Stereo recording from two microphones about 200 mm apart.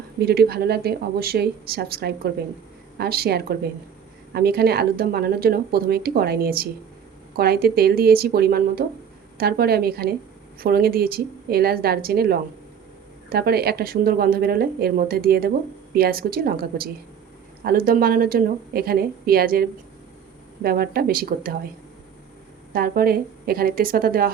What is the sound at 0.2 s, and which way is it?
Speech, 50° right (ahead or behind).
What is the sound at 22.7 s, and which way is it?
Speech, 50° right (ahead or behind).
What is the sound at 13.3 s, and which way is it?
Speech, 50° right (ahead or behind).